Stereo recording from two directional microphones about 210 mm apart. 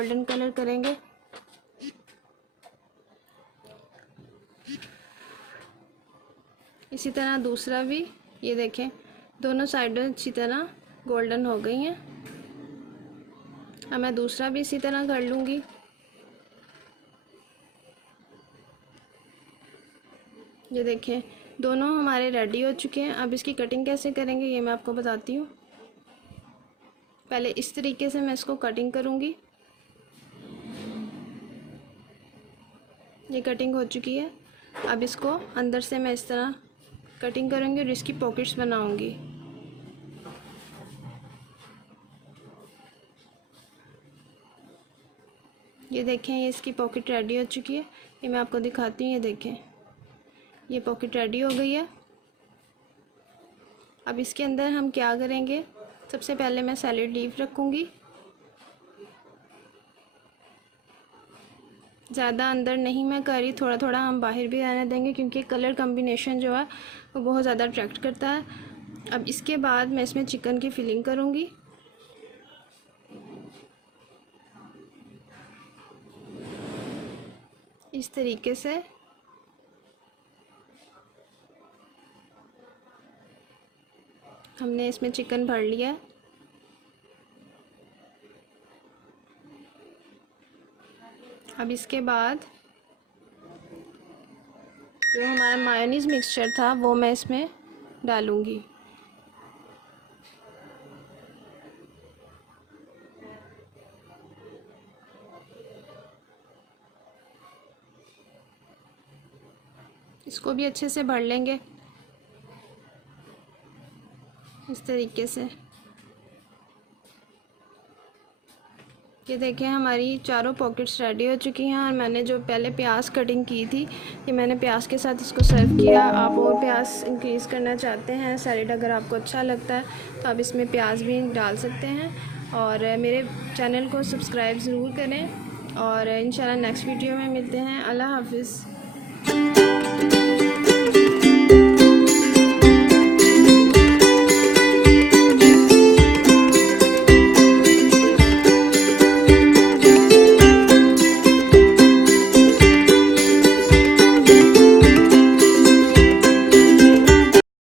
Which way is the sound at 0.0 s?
50° right (ahead or behind).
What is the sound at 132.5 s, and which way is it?
A woman's voice, 50° right (ahead or behind).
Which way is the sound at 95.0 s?
15° right (ahead or behind).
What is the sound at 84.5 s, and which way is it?
A woman's voice, 50° right (ahead or behind).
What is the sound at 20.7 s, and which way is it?
Speech, 45° right (ahead or behind).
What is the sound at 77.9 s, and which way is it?
A woman's voice, 50° right (ahead or behind).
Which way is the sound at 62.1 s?
50° right (ahead or behind).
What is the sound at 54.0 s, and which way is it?
Speech, 50° right (ahead or behind).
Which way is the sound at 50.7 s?
50° right (ahead or behind).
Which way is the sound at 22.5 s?
50° right (ahead or behind).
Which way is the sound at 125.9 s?
45° right (ahead or behind).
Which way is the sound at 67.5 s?
50° right (ahead or behind).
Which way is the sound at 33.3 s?
50° right (ahead or behind).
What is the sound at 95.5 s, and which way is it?
A woman's voice, 35° right (ahead or behind).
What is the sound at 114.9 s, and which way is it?
A woman's voice, 50° right (ahead or behind).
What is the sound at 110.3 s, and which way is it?
A woman's voice, 50° right (ahead or behind).